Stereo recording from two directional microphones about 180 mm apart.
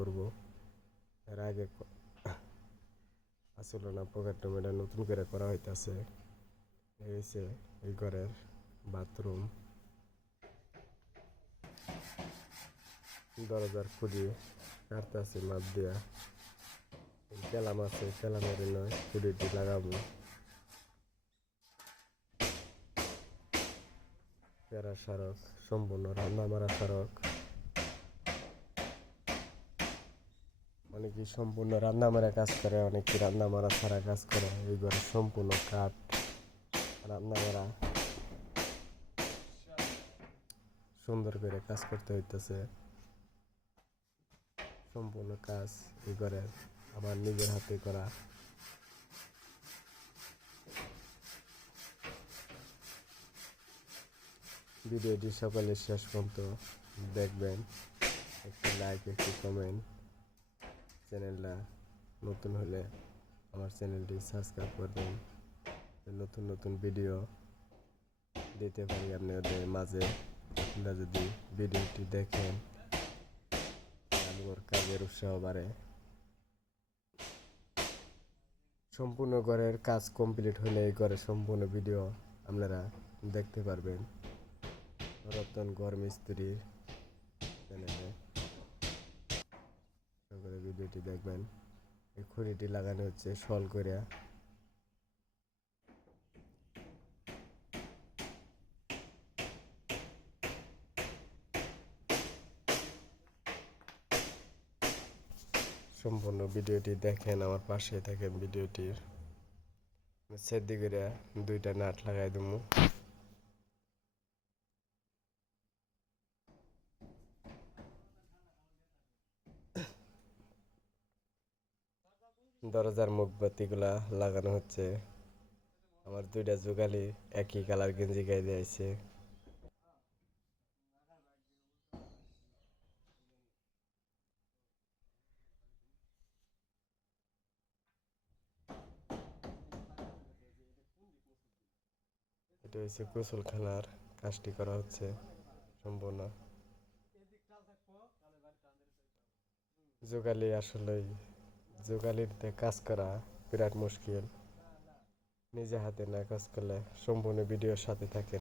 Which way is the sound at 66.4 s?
15° left (ahead or behind).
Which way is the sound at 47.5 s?
15° left (ahead or behind).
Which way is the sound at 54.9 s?
15° left (ahead or behind).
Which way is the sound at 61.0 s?
15° left (ahead or behind).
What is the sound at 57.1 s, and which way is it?
Rub, 20° left (ahead or behind).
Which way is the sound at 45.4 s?
20° left (ahead or behind).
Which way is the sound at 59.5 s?
15° left (ahead or behind).